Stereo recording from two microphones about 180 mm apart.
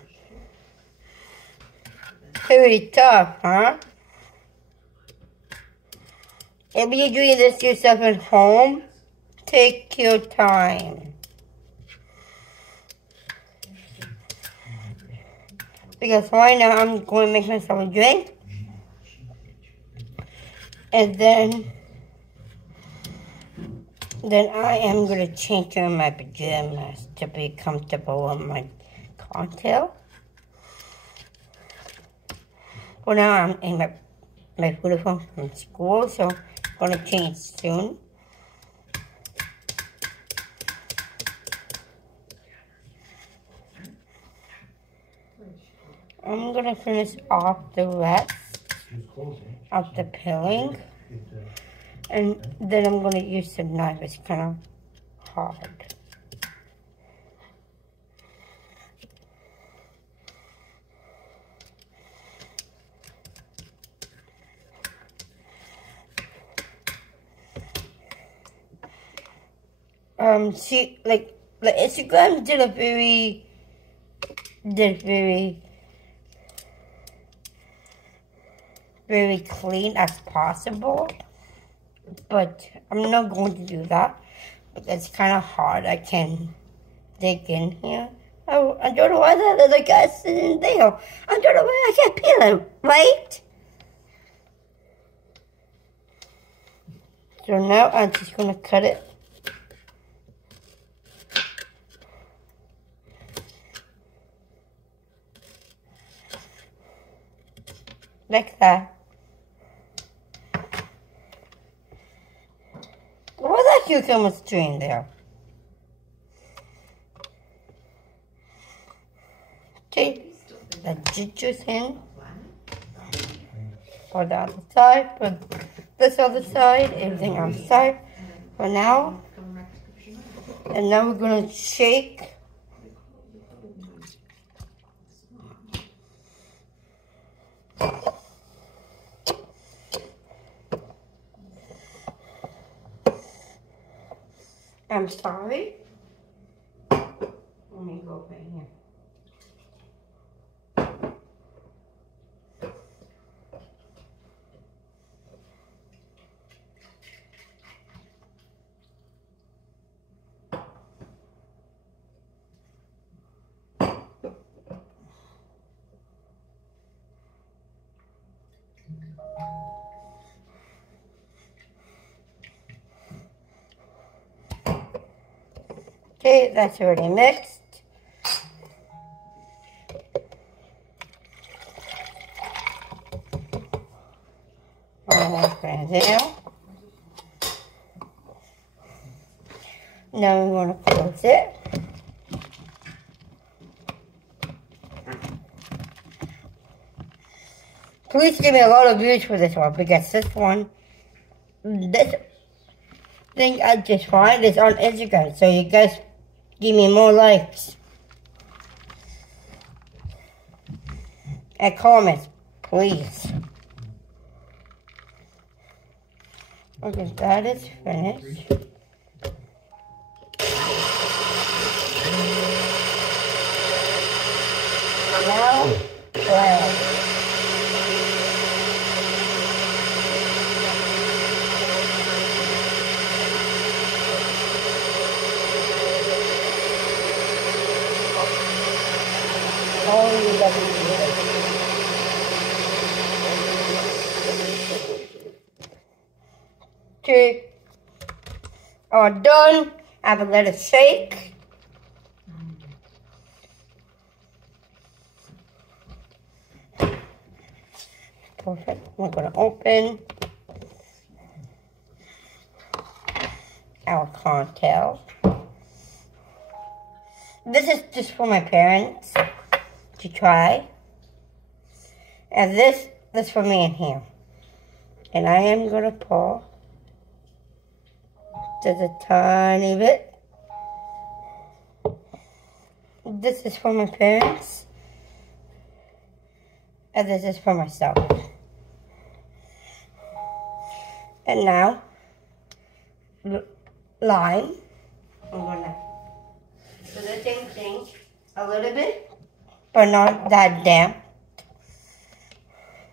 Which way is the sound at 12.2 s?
15° left (ahead or behind).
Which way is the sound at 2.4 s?
15° left (ahead or behind).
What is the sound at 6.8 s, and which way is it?
A woman's voice, 15° left (ahead or behind).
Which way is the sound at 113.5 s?
20° left (ahead or behind).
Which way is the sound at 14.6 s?
15° left (ahead or behind).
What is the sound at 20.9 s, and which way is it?
Speech, 15° left (ahead or behind).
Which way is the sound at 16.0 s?
15° left (ahead or behind).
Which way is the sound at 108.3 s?
15° left (ahead or behind).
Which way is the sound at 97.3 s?
10° left (ahead or behind).